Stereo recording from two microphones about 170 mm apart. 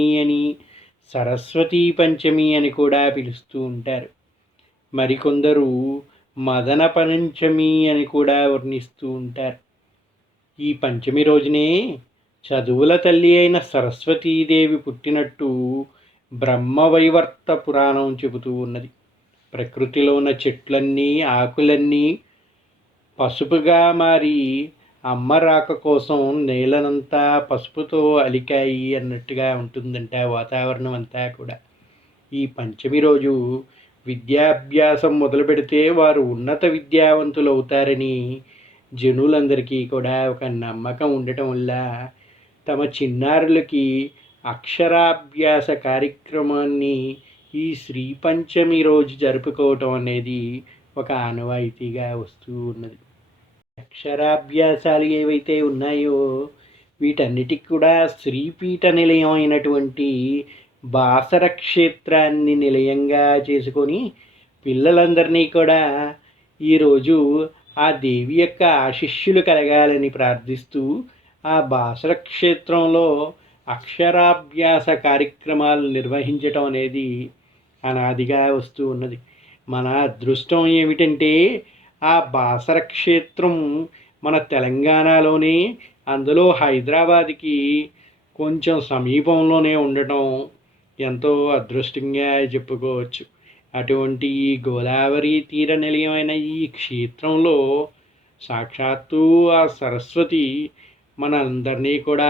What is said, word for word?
అని, సరస్వతీ పంచమి అని కూడా పిలుస్తూ ఉంటారు. మరికొందరు మదన పంచమి అని కూడా వర్ణిస్తూ ఉంటారు. ఈ పంచమి రోజునే చదువుల తల్లి అయిన సరస్వతీదేవి పుట్టినట్టు బ్రహ్మవైవర్త పురాణం చెబుతూ ఉన్నది. ప్రకృతిలో ఉన్న చెట్లన్నీ, ఆకులన్నీ పసుపుగా మారి అమ్మ రాక కోసం నేలనంతా పసుపుతో అలికాయి అన్నట్టుగా ఉంటుందంట వాతావరణం అంతా కూడా. ఈ పంచమి రోజు విద్యాభ్యాసం మొదలు పెడితే వారు ఉన్నత విద్యావంతులు అవుతారని జనులందరికీ కూడా ఒక నమ్మకం ఉండటం వల్ల తమ చిన్నారులకి అక్షరాభ్యాస కార్యక్రమాన్ని ఈ శ్రీ పంచమి రోజు జరుపుకోవటం అనేది ఒక ఆనవాయితీగా వస్తూ ఉన్నది. అక్షరాభ్యాసాలు ఏవైతే ఉన్నాయో వీటన్నిటికి కూడా శ్రీపీఠ నిలయం అయినటువంటి బాసర క్షేత్రాన్ని నిలయంగా చేసుకొని పిల్లలందరినీ కూడా ఈరోజు ఆ దేవి యొక్క ఆశీస్సులు కలగాలని ప్రార్థిస్తూ ఆ బాసర క్షేత్రంలో అక్షరాభ్యాస కార్యక్రమాలు నిర్వహించటం అనేది అనాదిగా వస్తూ ఉన్నది. మన అదృష్టం ఏమిటంటే ఆ బాసర క్షేత్రం మన తెలంగాణలోనే, అందులో హైదరాబాద్కి కొంచెం సమీపంలోనే ఉండటం ఎంతో అదృష్టంగా చెప్పుకోవచ్చు. అటువంటి గోదావరి తీర నిలయమైన ఈ క్షేత్రంలో సాక్షాత్తు ఆ సరస్వతి మనందరినీ కూడా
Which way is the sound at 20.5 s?
35° left (ahead or behind).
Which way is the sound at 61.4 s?
35° left (ahead or behind).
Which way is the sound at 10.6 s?
35° left (ahead or behind).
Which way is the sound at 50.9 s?
40° left (ahead or behind).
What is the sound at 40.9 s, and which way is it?
Speech, 35° left (ahead or behind).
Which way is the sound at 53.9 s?
35° left (ahead or behind).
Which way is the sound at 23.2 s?
35° left (ahead or behind).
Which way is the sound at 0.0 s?
35° left (ahead or behind).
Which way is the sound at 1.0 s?
35° left (ahead or behind).